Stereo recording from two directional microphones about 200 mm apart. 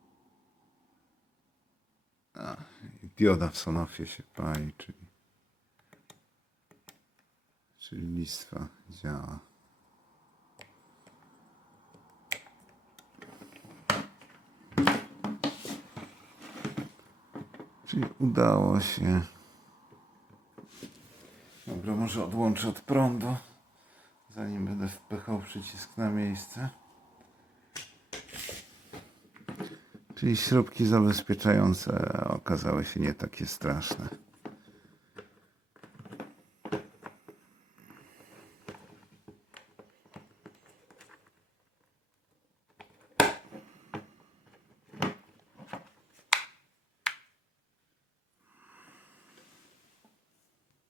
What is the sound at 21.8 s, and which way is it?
Speech, 10° right (ahead or behind).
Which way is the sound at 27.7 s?
15° left (ahead or behind).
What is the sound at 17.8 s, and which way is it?
Speech, 15° right (ahead or behind).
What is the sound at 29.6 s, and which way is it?
Speech, 20° right (ahead or behind).